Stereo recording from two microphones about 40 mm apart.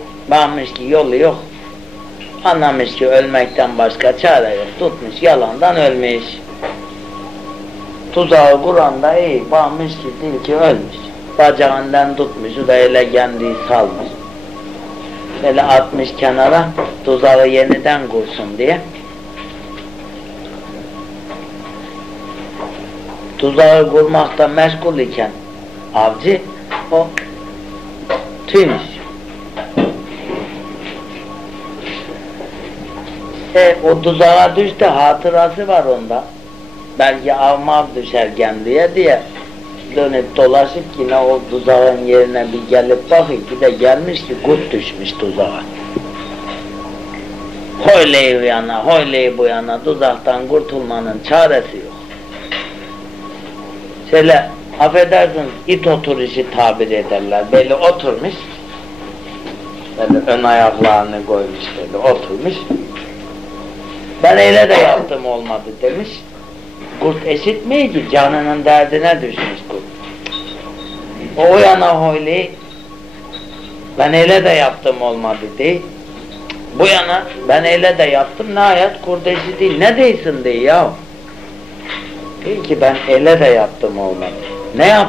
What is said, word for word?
Bakmış ki yolu yok. Anlamış ki ölmekten başka çare yok. Tutmuş yalandan ölmüş. Tuzağı Kur'an'da iyi. Bakmış ki tilki ölmüş. Bacağından tutmuş. O da öyle kendini salmış. Böyle atmış kenara. Tuzağı yeniden kursun diye. Tuzağı kurmakta meşgul iken avcı o tüymüş. E, o tuzağa düştü, hatırası var onda. Belki avmav düşerken diye diye dönüp dolaşıp yine o tuzağın yerine bir gelip bakayım ki de gelmiş ki kurt düşmüş tuzağa. Hoyleyi bu yana, hoyleyi bu yana, tuzaktan kurtulmanın çaresi yok. Şöyle affedersiniz, it oturuşu tabir ederler. Böyle oturmuş, böyle ön ayaklarını koymuş, böyle oturmuş. Ben öyle de yaptım olmadı demiş. Kurt eşitmiyor ki, canının derdine düşmüş kurt. O yana hoyleyi, ben öyle de yaptım olmadı değil. Bu yana, ben öyle de yaptım, ne hayat kurt eşit değil, ne değilsin diye ya. Değil ki ben öyle de yaptım olmadı. Ne yaptım?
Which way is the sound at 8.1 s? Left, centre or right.
Centre.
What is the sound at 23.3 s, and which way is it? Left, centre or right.
A man's voice, centre.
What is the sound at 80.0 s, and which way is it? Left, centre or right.
A man's voice, centre.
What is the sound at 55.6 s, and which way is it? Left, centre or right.
Speech, centre.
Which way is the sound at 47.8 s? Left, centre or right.
Centre.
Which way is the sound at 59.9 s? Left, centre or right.
Centre.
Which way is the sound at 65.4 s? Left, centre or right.
Centre.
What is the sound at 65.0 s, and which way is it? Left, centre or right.
Speech, centre.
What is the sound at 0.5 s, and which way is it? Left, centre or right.
Speech, centre.